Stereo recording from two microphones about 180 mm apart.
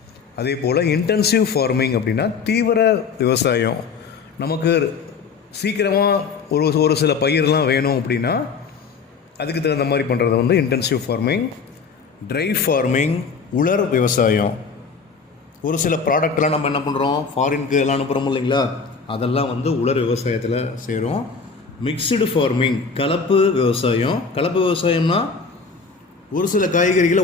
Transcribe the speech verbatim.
அதே போல் intensive farming அப்படின்னா தீவிர விவசாயம். நமக்கு சீக்கிரமாக ஒரு ஒரு சில பயிரெலாம் வேணும் அப்படின்னா அதுக்கு தகுந்த மாதிரி பண்ணுறது வந்து இன்டென்சிவ் ஃபார்மிங். ட்ரை ஃபார்மிங் உலர் விவசாயம். ஒரு சில ப்ராடக்ட்லாம் நம்ம என்ன பண்ணுறோம், ஃபாரினுக்கு எல்லாம் அனுப்புகிறோம் இல்லைங்களா, அதெல்லாம் வந்து உலர் விவசாயத்தில் சேரும். மிக்ஸ்டு ஃபார்மிங் கலப்பு விவசாயம். கலப்பு விவசாயம்னா ஒரு சில காய்கறிகளை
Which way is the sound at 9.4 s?
65° left (ahead or behind).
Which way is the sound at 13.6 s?
50° left (ahead or behind).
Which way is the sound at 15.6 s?
50° left (ahead or behind).